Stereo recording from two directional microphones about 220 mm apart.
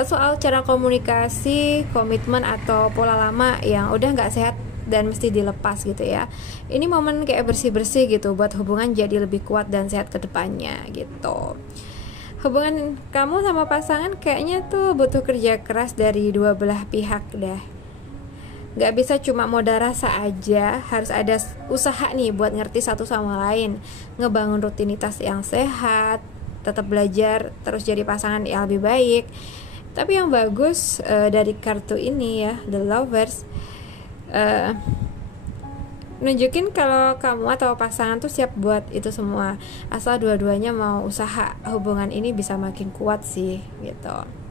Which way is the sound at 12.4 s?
30° left (ahead or behind).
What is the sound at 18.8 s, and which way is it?
A woman's voice, 35° left (ahead or behind).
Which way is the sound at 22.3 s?
35° left (ahead or behind).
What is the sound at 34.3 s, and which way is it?
A woman's voice, 30° left (ahead or behind).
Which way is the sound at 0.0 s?
30° left (ahead or behind).